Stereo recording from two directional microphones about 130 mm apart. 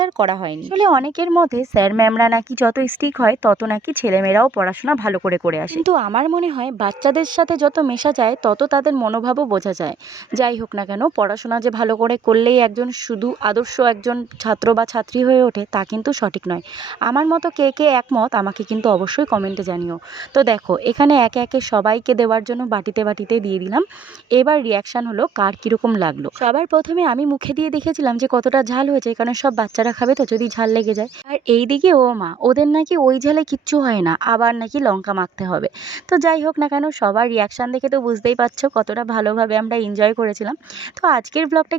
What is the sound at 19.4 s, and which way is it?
Speech, 25° right (ahead or behind).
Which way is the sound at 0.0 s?
35° right (ahead or behind).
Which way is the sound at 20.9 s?
35° right (ahead or behind).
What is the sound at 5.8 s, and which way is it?
Speech, 50° right (ahead or behind).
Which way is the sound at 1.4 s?
25° right (ahead or behind).